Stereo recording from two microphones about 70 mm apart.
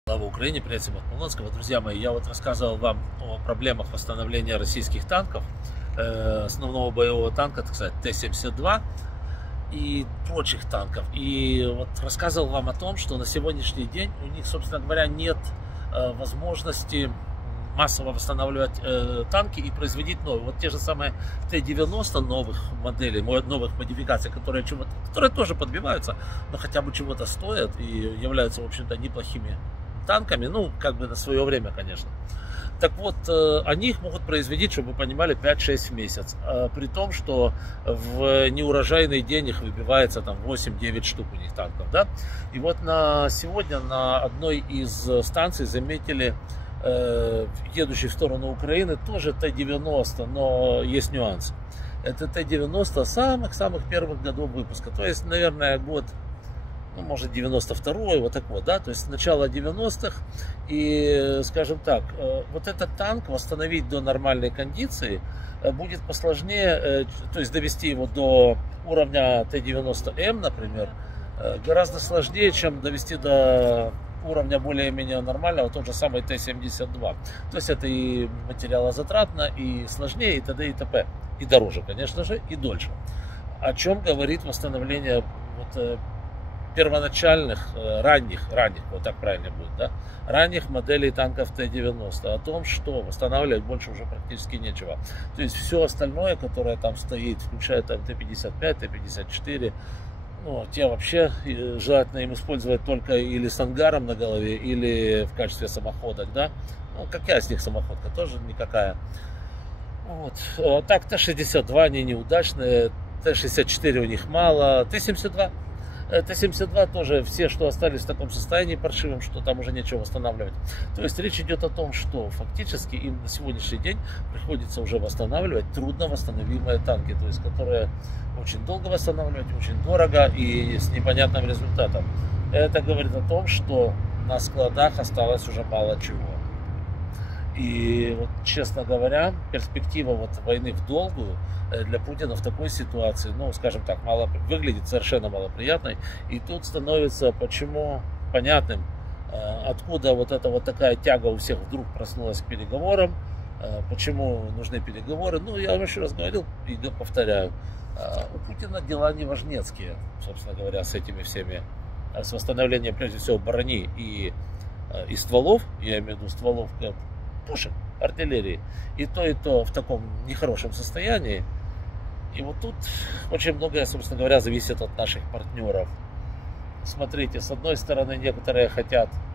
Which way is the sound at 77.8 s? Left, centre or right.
Right.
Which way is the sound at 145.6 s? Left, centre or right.
Right.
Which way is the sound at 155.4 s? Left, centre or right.
Right.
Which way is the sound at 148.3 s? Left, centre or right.
Right.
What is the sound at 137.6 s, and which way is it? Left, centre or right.
Speech, right.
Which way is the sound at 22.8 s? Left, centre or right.
Right.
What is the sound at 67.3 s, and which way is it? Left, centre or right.
Speech, right.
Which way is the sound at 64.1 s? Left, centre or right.
Right.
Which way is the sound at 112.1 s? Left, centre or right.
Right.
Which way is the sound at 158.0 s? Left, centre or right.
Right.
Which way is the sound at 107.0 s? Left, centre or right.
Right.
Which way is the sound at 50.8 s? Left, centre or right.
Right.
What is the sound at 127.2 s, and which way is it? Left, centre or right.
Speech, right.